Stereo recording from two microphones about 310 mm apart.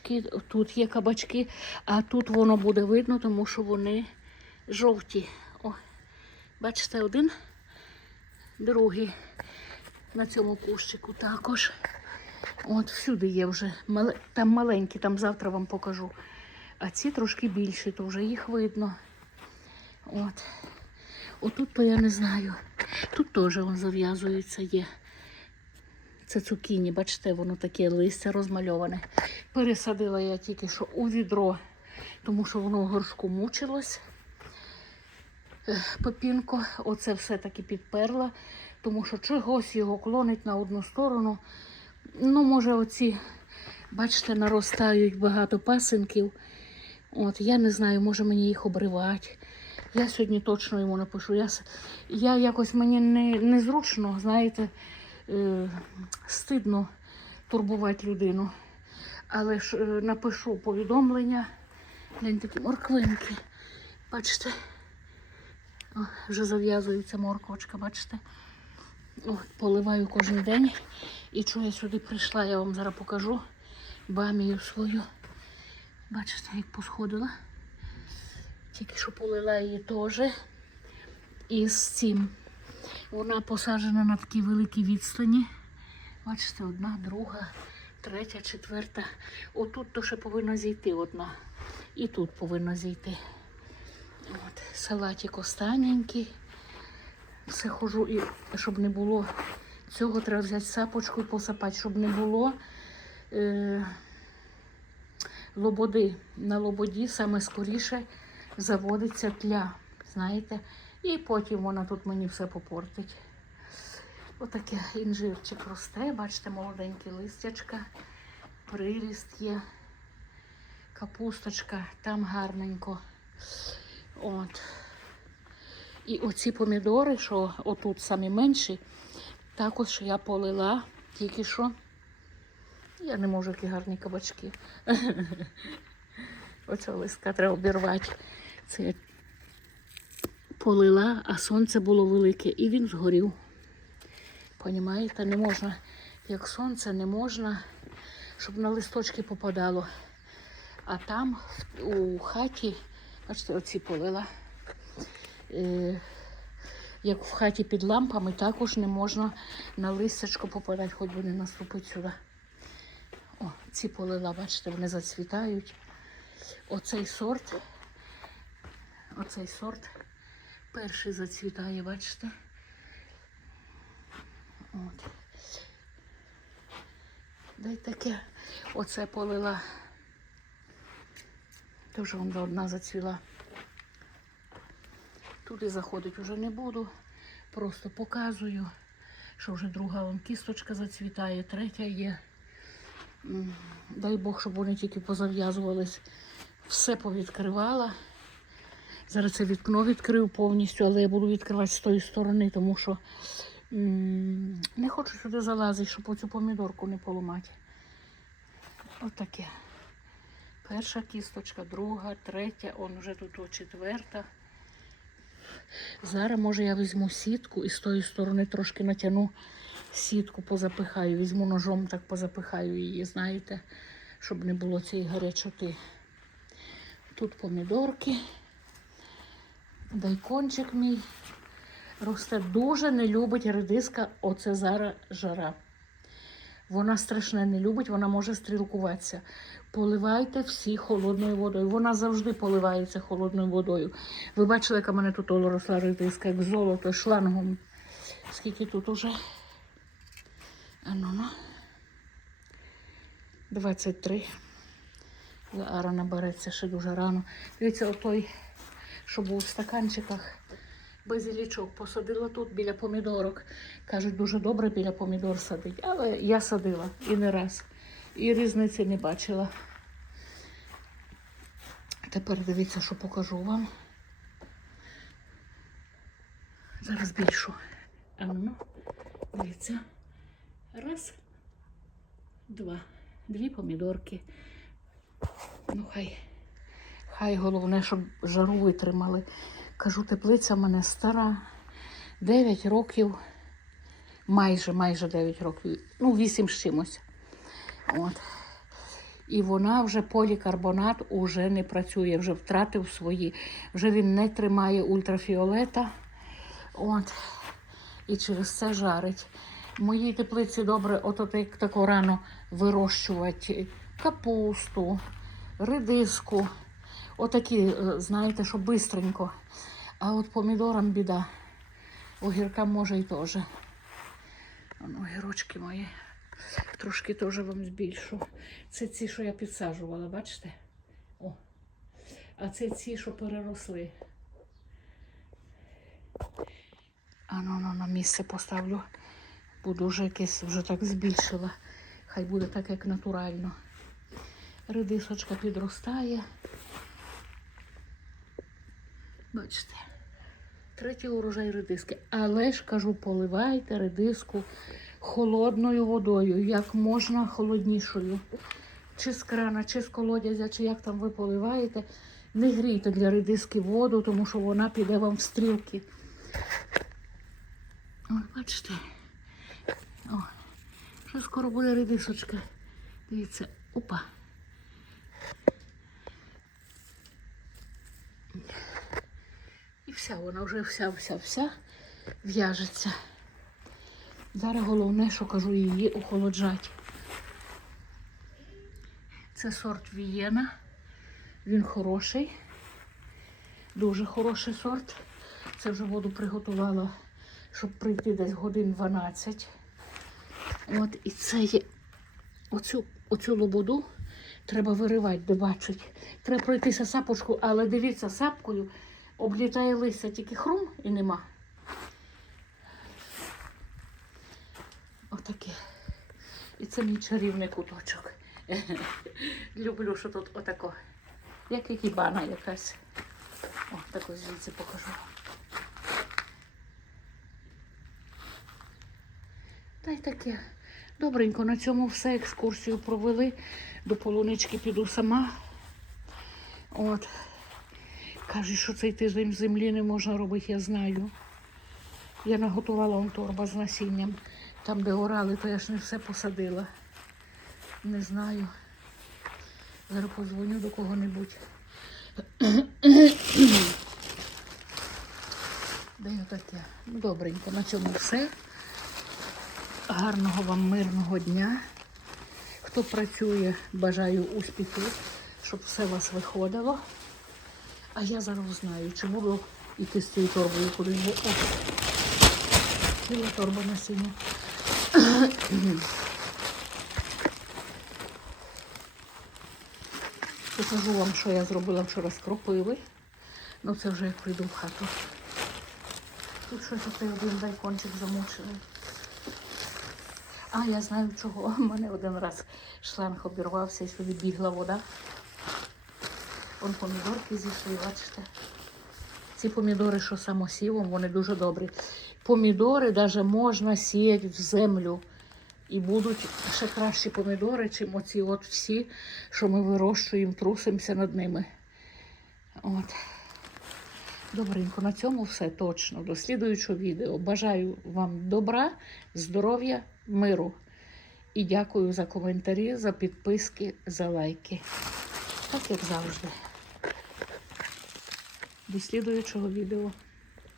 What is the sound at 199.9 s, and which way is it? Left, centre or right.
Speech, right.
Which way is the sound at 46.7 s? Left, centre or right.
Centre.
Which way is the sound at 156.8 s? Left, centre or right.
Centre.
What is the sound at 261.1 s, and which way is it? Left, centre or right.
Speech, centre.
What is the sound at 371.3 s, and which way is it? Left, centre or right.
Speech, left.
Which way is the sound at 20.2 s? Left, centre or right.
Centre.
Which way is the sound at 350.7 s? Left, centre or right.
Centre.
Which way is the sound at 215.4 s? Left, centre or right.
Right.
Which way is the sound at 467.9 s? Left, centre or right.
Centre.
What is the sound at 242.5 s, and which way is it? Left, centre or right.
Speech, centre.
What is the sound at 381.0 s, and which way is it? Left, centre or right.
Speech, centre.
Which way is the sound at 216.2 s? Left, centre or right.
Right.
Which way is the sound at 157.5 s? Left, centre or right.
Centre.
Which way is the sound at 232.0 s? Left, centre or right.
Centre.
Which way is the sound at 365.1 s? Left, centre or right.
Centre.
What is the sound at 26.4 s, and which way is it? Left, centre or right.
Speech, right.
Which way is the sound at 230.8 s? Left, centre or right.
Centre.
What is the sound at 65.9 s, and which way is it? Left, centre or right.
Speech, centre.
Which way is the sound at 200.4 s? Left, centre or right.
Centre.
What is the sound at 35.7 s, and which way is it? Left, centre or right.
Speech, centre.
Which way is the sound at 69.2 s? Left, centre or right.
Centre.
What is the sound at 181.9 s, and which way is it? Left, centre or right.
Speech, centre.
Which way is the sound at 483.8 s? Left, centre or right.
Centre.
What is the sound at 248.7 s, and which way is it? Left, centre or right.
Speech, centre.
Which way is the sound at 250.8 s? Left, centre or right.
Centre.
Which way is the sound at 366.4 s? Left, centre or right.
Left.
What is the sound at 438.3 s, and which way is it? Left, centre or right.
Speech, centre.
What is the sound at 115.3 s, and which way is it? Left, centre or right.
Speech, centre.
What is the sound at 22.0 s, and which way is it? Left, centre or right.
Speech, centre.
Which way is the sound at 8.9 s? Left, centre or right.
Centre.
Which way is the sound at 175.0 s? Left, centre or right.
Centre.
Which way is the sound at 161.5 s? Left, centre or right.
Centre.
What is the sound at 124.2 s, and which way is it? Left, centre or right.
Speech, centre.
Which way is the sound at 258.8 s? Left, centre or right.
Right.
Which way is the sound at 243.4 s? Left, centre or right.
Centre.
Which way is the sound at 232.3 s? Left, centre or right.
Centre.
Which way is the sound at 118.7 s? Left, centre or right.
Centre.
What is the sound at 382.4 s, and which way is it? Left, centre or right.
Speech, centre.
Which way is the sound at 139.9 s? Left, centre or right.
Centre.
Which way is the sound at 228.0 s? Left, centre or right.
Centre.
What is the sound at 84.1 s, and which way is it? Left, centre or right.
Speech, left.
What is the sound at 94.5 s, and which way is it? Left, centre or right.
A woman's voice, centre.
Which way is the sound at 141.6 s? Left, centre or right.
Centre.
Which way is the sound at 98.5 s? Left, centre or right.
Centre.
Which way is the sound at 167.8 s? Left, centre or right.
Centre.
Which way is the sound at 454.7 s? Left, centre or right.
Centre.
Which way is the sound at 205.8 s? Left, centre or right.
Centre.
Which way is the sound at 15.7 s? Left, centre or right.
Centre.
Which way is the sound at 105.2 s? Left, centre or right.
Centre.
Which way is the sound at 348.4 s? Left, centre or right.
Left.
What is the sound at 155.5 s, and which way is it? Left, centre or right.
Speech, centre.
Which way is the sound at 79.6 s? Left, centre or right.
Centre.